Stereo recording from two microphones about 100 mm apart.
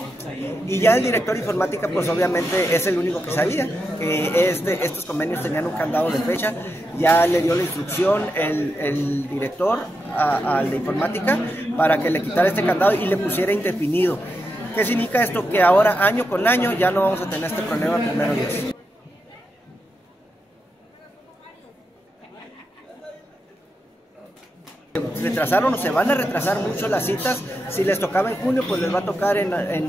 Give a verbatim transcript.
Y ya el director de informática, pues obviamente es el único que sabía que este, estos convenios tenían un candado de fecha. Ya le dio la instrucción el, el director al de informática para que le quitara este candado y le pusiera indefinido. ¿Qué significa esto? Que ahora, año con año, ya no vamos a tener este problema, primero Dios. Retrasaron o se van a retrasar mucho las citas. Si les tocaba en junio, pues les va a tocar en, en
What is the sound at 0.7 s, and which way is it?
Speech, 25° left (ahead or behind).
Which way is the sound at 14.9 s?
20° left (ahead or behind).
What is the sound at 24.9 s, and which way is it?
Speech, 20° left (ahead or behind).